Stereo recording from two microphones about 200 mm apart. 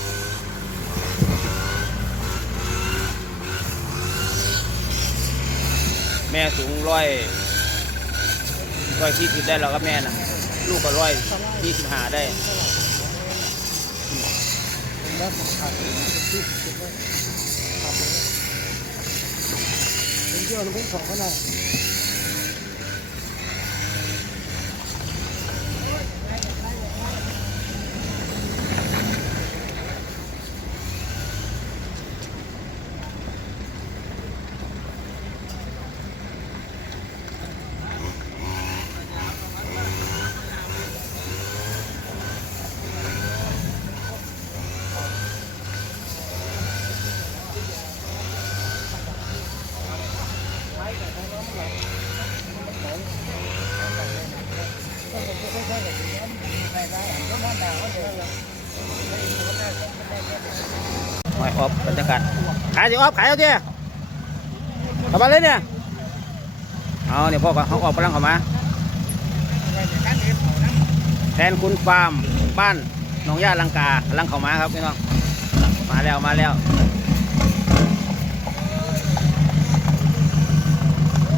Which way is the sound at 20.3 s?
50° right (ahead or behind).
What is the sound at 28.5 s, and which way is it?
Vehicle, 55° right (ahead or behind).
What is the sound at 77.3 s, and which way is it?
Vehicle, 15° right (ahead or behind).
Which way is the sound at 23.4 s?
60° right (ahead or behind).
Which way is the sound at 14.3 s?
45° right (ahead or behind).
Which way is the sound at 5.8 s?
55° right (ahead or behind).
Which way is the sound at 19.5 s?
45° right (ahead or behind).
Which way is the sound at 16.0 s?
55° right (ahead or behind).